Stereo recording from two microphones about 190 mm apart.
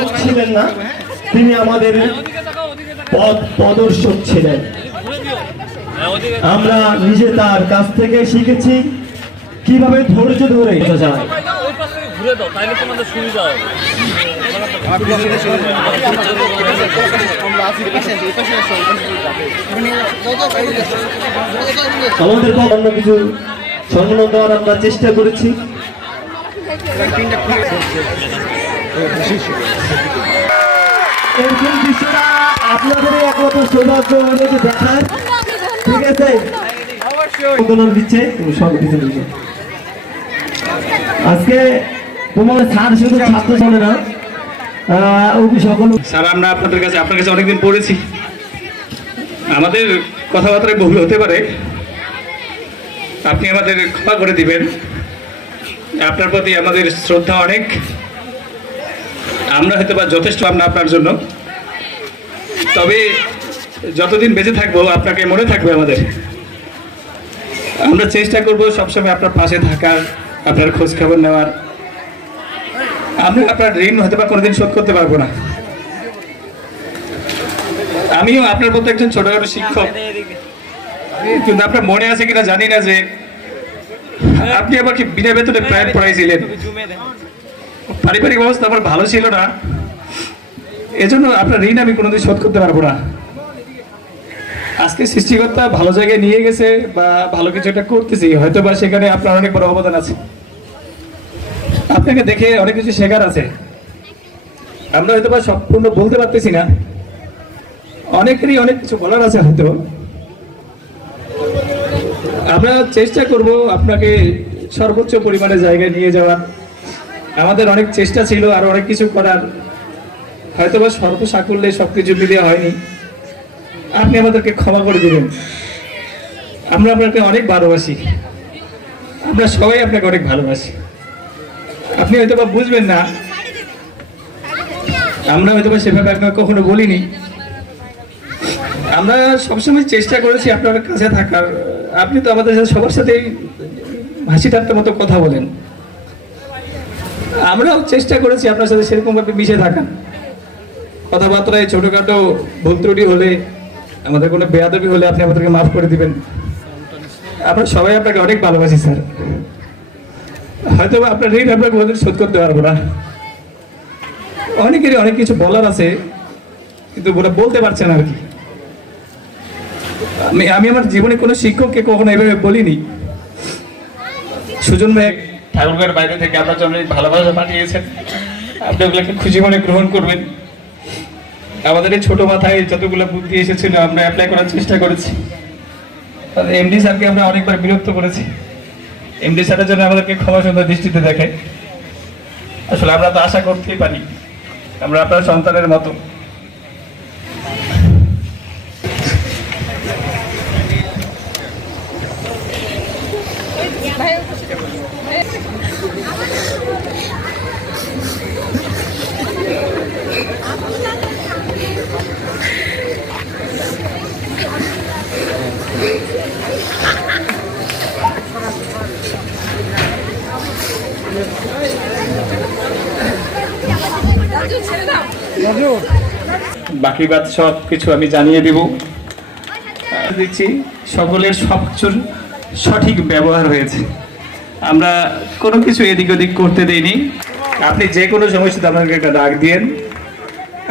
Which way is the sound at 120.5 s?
55° right (ahead or behind).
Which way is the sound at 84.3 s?
65° right (ahead or behind).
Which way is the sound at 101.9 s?
65° right (ahead or behind).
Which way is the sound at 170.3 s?
70° right (ahead or behind).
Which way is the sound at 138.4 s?
70° right (ahead or behind).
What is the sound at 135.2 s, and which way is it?
A man's voice, 65° right (ahead or behind).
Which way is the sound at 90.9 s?
60° right (ahead or behind).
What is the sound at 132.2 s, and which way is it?
A man's voice, 65° right (ahead or behind).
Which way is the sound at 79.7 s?
50° right (ahead or behind).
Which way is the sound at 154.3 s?
60° right (ahead or behind).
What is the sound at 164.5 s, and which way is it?
A man's voice, 65° right (ahead or behind).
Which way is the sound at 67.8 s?
70° right (ahead or behind).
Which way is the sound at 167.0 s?
65° right (ahead or behind).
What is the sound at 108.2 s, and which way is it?
A man's voice, 65° right (ahead or behind).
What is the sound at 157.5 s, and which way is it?
A man's voice, 60° right (ahead or behind).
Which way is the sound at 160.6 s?
60° right (ahead or behind).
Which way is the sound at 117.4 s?
55° right (ahead or behind).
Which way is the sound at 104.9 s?
55° right (ahead or behind).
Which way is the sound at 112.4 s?
70° right (ahead or behind).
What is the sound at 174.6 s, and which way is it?
Speech, 65° right (ahead or behind).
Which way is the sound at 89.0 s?
70° right (ahead or behind).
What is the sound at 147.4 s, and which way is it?
Speech, 65° right (ahead or behind).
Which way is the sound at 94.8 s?
60° right (ahead or behind).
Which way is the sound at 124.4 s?
60° right (ahead or behind).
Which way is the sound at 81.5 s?
70° right (ahead or behind).